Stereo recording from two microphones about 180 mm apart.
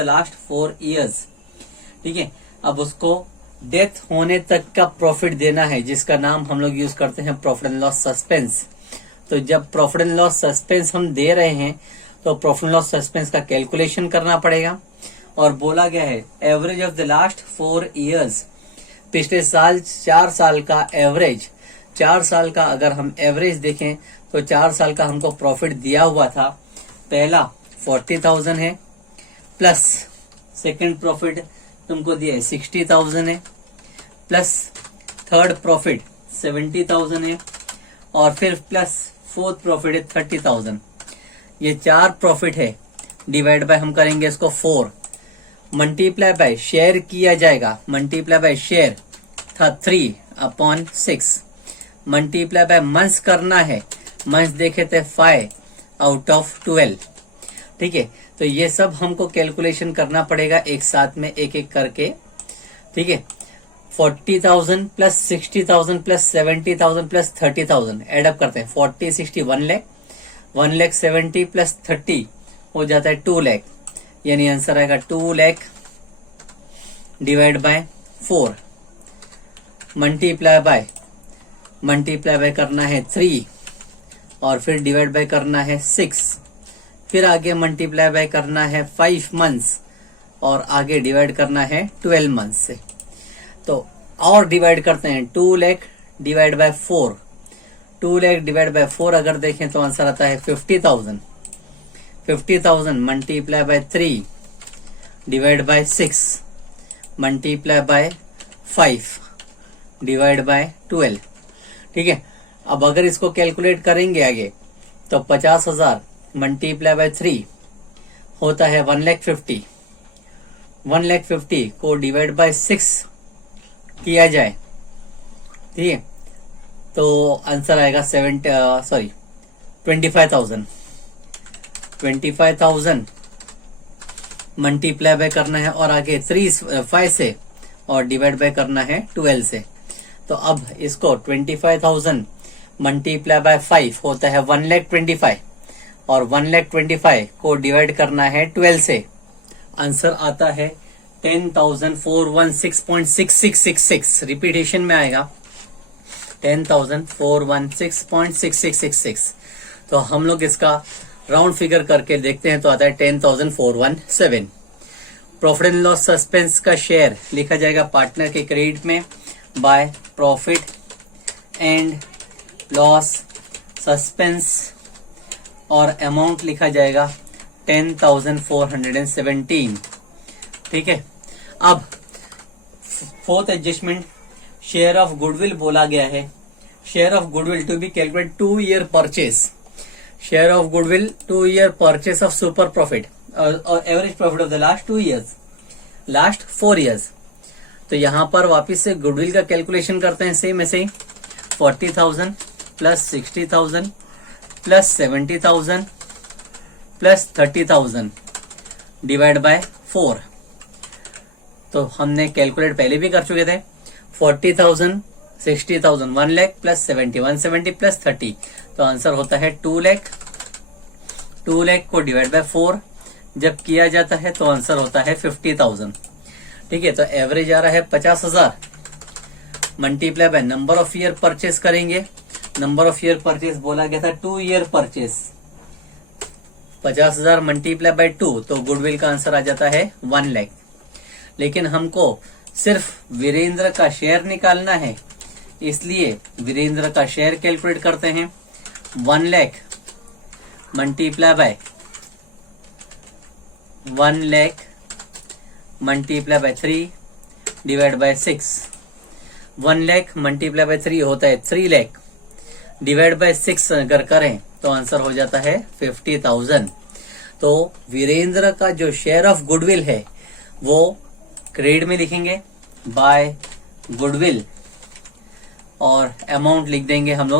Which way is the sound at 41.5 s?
60° right (ahead or behind).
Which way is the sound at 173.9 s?
90° right.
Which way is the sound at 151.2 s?
80° right.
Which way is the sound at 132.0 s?
50° right (ahead or behind).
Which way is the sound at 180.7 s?
85° right.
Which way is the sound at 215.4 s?
60° right (ahead or behind).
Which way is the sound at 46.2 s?
45° right (ahead or behind).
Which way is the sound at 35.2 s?
65° right (ahead or behind).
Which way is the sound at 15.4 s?
60° right (ahead or behind).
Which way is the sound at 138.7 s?
45° right (ahead or behind).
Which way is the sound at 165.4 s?
65° right (ahead or behind).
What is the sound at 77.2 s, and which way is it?
Speech, 50° right (ahead or behind).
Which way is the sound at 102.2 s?
45° right (ahead or behind).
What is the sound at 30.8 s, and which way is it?
Speech, 70° right (ahead or behind).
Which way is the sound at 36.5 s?
80° right.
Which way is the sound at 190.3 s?
65° right (ahead or behind).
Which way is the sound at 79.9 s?
50° right (ahead or behind).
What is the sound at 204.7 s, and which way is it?
Speech, 90° right.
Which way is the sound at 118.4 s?
45° right (ahead or behind).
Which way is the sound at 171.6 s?
75° right (ahead or behind).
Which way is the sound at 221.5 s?
75° right (ahead or behind).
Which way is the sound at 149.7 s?
55° right (ahead or behind).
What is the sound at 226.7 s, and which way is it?
Speech, 65° right (ahead or behind).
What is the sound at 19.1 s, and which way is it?
Speech, 50° right (ahead or behind).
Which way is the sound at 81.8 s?
50° right (ahead or behind).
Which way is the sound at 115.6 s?
45° right (ahead or behind).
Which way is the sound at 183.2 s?
60° right (ahead or behind).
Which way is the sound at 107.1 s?
50° right (ahead or behind).